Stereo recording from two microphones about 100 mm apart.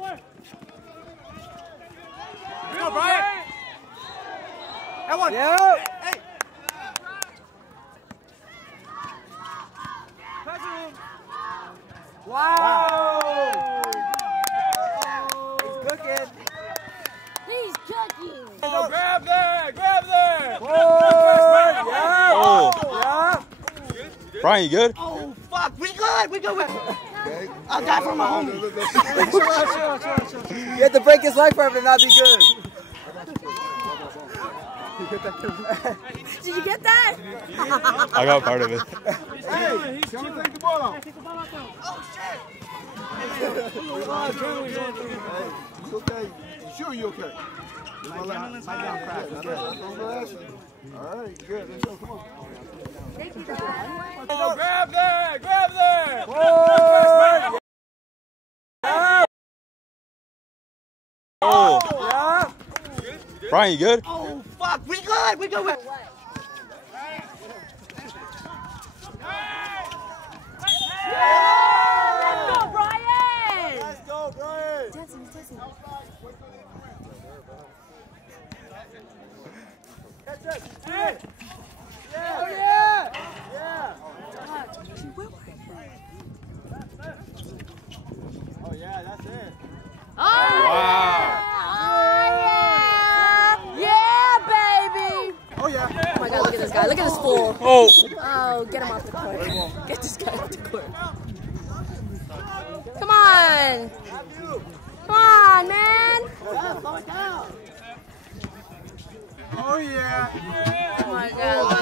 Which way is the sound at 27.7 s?
Centre (ahead or behind).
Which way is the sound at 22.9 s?
30° right (ahead or behind).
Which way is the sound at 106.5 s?
40° right (ahead or behind).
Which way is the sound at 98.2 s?
35° left (ahead or behind).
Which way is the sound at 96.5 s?
35° left (ahead or behind).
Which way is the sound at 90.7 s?
Centre (ahead or behind).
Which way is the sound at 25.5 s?
10° left (ahead or behind).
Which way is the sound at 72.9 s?
30° right (ahead or behind).